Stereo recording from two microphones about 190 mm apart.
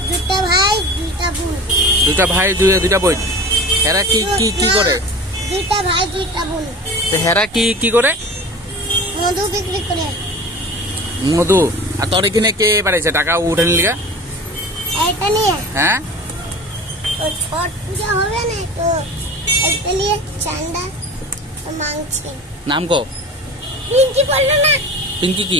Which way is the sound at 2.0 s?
10° right (ahead or behind).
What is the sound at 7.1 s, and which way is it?
Speech, 10° left (ahead or behind).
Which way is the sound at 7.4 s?
Centre (ahead or behind).